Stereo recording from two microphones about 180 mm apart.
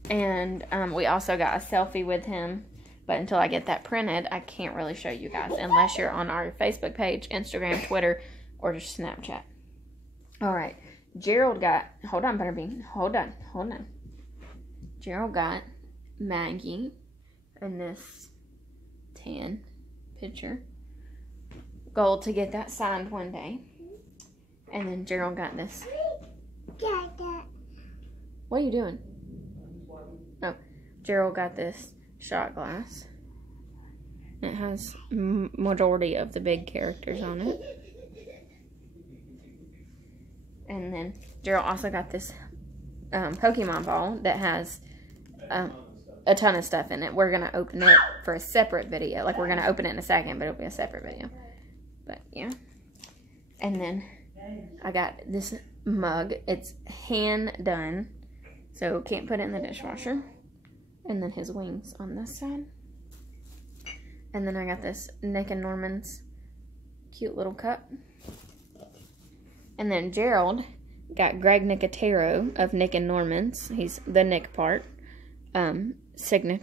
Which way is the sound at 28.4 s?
25° right (ahead or behind).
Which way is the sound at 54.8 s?
20° right (ahead or behind).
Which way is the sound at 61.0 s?
20° right (ahead or behind).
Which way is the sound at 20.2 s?
25° right (ahead or behind).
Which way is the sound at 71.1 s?
40° right (ahead or behind).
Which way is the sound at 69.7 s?
5° right (ahead or behind).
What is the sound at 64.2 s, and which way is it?
A woman's voice, 15° right (ahead or behind).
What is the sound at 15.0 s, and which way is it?
A woman's voice, 5° right (ahead or behind).